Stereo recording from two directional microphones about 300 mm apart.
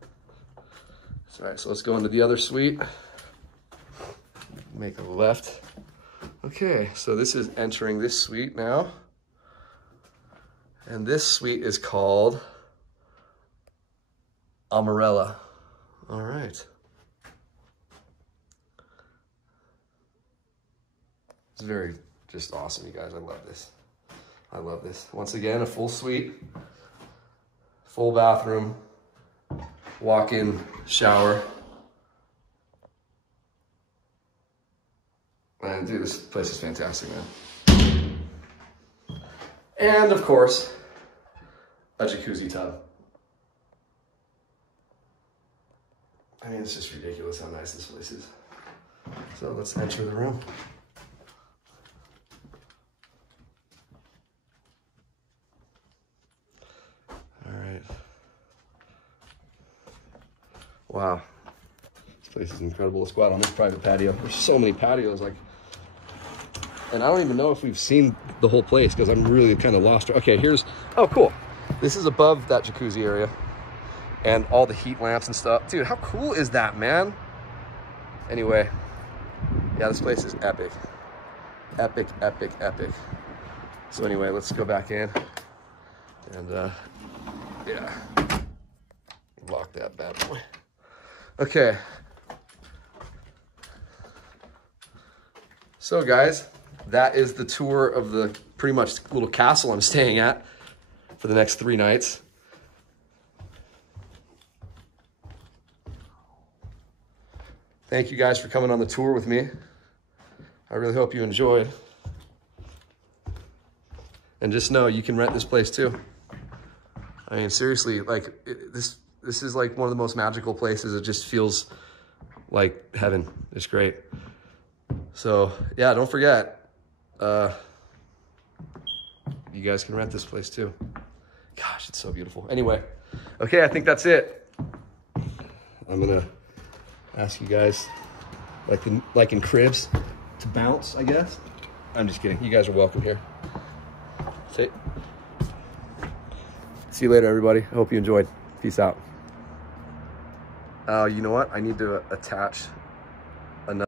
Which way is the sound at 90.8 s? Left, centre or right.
Centre.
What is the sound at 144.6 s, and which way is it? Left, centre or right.
Speech, centre.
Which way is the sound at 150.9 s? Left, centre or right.
Centre.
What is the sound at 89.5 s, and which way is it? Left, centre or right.
Speech, centre.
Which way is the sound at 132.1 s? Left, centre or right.
Centre.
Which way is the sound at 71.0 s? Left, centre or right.
Centre.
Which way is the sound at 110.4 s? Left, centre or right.
Centre.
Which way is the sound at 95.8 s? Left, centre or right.
Centre.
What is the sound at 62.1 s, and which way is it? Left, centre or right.
Speech, left.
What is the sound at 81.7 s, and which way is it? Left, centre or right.
Speech, centre.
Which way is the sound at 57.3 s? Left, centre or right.
Right.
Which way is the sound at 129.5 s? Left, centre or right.
Right.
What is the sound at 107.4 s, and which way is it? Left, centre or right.
Speech, centre.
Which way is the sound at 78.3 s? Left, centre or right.
Centre.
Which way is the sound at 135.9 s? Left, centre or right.
Left.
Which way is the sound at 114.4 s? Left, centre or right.
Right.